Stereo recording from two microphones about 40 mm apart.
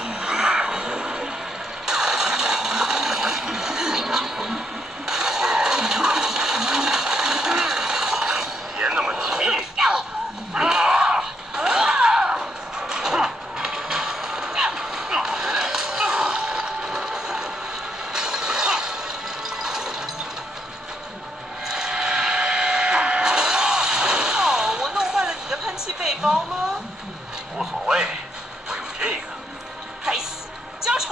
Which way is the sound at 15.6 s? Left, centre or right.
Centre.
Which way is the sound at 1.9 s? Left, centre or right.
Centre.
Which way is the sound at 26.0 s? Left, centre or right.
Centre.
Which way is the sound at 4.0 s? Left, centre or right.
Centre.